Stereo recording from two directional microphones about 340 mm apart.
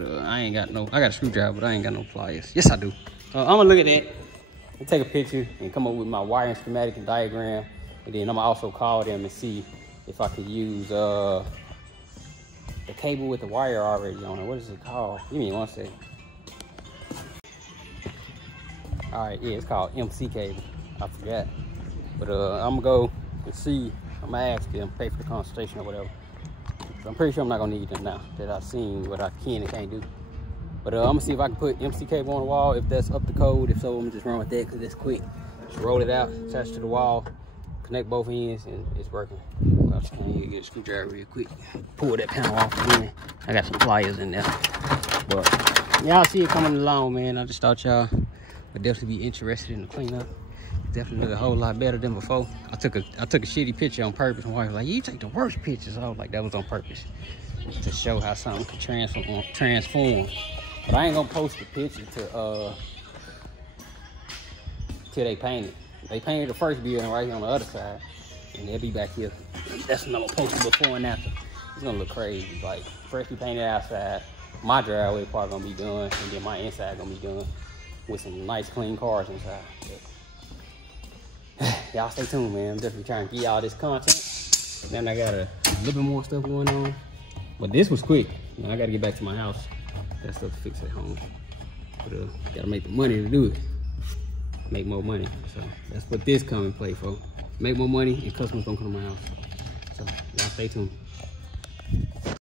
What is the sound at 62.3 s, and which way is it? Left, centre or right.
Speech, centre.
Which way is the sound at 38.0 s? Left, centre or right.
Centre.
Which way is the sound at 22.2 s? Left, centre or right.
Centre.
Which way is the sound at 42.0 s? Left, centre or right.
Centre.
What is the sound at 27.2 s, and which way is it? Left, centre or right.
Speech, centre.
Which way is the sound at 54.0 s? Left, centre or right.
Centre.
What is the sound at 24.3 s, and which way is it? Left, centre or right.
Speech, centre.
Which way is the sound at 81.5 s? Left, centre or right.
Centre.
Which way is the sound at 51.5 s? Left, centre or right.
Centre.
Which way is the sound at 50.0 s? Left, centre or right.
Centre.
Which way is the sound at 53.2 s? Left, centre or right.
Right.